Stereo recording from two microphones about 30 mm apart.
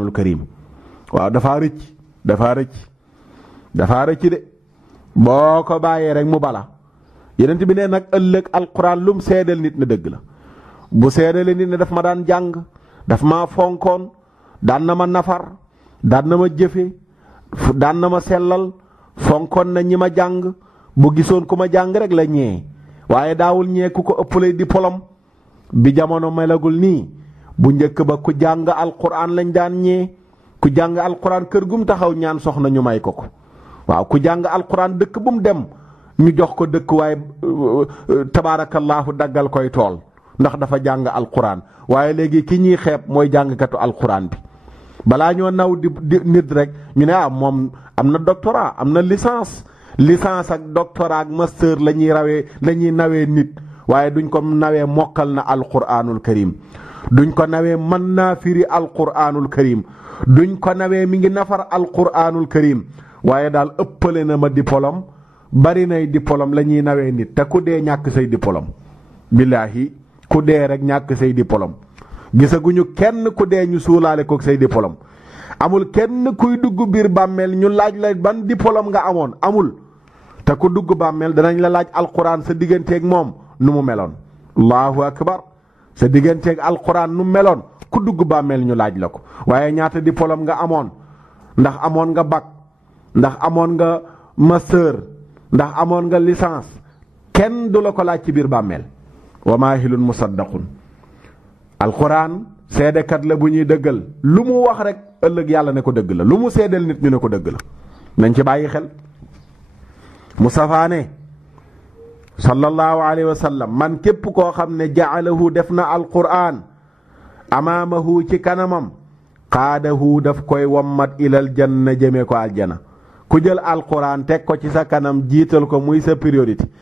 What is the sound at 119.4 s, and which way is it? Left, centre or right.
A man's voice, centre.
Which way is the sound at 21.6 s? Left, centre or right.
Centre.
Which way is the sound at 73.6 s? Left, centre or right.
Centre.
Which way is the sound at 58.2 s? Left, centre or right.
Left.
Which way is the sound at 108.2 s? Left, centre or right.
Centre.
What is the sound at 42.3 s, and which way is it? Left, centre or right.
A man's voice, centre.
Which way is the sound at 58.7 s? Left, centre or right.
Centre.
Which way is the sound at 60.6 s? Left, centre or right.
Left.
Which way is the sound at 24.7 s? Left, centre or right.
Centre.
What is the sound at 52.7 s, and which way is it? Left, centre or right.
A man's voice, left.